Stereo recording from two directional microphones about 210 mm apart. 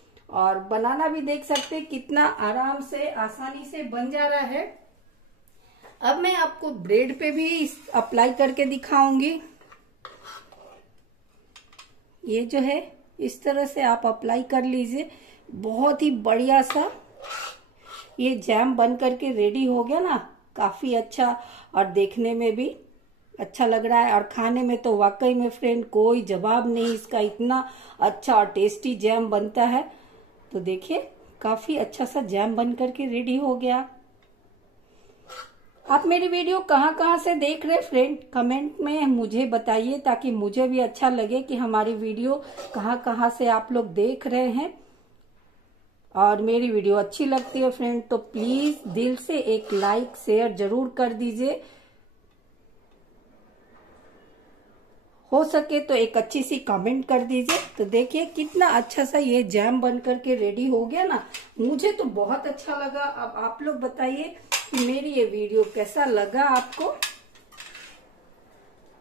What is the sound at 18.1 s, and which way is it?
A woman's voice, 30° right (ahead or behind).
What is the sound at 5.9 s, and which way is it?
A woman's voice, 55° right (ahead or behind).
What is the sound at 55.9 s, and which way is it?
A woman's voice, 30° right (ahead or behind).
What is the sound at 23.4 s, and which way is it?
Speech, 35° right (ahead or behind).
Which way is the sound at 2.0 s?
55° right (ahead or behind).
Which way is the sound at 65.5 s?
55° right (ahead or behind).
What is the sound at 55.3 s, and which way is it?
Speech, 15° right (ahead or behind).